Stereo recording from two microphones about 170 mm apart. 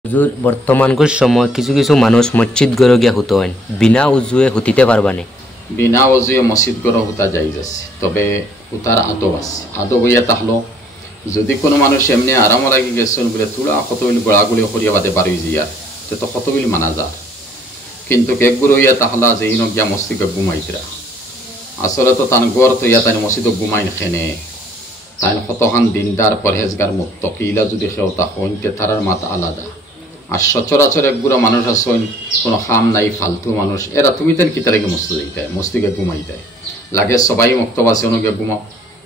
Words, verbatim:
হুজুর বর্তমানকার সময় কিছু কিছু মানুষ মসজিদ গড়ে গিয়া হতো হয় বিনা উজুয়ে হতিতে পারবানে বিনা উজুয়ে মসজিদ গড়ে হতা জায়েজ আছে তবে উতার আদব আছে আদব ইয়া তাহলো যদি কোনো মানুষ এমনি আরাম লাগি গেছেন বলে তুলা কতগুলি গোড়াগুলি করিয়া বাদে বাড়ি জিয়ার তে তো কতগুলি মানা যায় কিন্তু কেকগুলো ইয়া তাহলা যে ইনো গিয়া মসজিদে ঘুমাইতরা আসলে তো তান গড় তো ইয়া তাই মসজিদে ঘুমাইন খেনে তাই কতখান দিনদার পরহেজগার মুত্তাকিলা যদি সেওতা হইতে তারার মাত আলাদা আর সচরাচর একগুড়া মানুষ আসেন কোনো খাম নাই ফালতু মানুষ এরা তুমি তেন কিতা লাগে মসজিদে যাইতে মসজিদে ঘুমাইতে লাগে সবাই মক্তব আছে অনুগে ঘুমাও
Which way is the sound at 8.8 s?
15° left (ahead or behind).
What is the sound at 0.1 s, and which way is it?
Speech, 10° left (ahead or behind).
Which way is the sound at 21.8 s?
15° left (ahead or behind).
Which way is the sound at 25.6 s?
15° left (ahead or behind).